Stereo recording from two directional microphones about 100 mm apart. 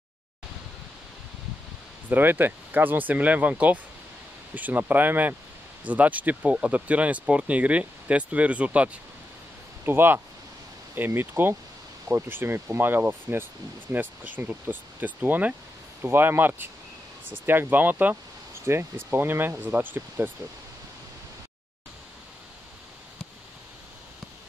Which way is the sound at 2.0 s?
20° right (ahead or behind).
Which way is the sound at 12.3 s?
20° right (ahead or behind).